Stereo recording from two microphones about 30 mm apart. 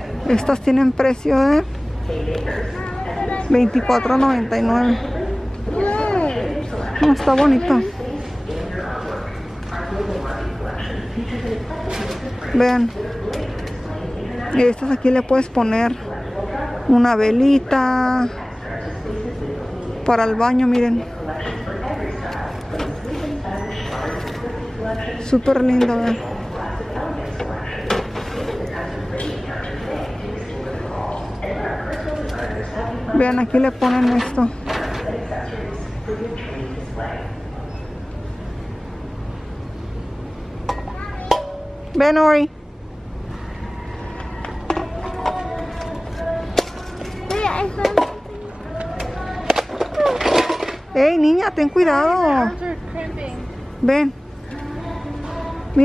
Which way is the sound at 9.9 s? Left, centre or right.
Centre.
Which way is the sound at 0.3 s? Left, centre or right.
Left.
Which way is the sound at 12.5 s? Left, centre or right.
Centre.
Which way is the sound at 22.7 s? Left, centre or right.
Centre.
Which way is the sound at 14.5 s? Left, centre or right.
Left.